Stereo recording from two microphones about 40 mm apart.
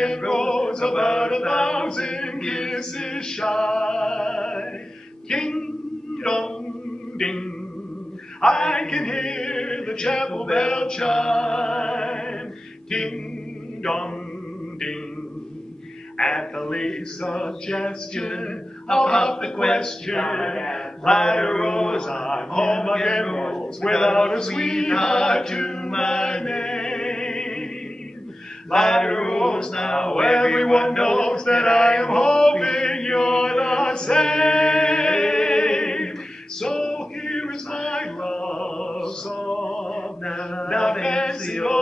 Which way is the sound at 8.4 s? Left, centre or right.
Centre.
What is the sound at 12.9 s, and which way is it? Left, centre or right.
Music, centre.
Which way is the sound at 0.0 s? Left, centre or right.
Centre.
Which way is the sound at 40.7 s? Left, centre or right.
Centre.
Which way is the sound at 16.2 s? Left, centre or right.
Centre.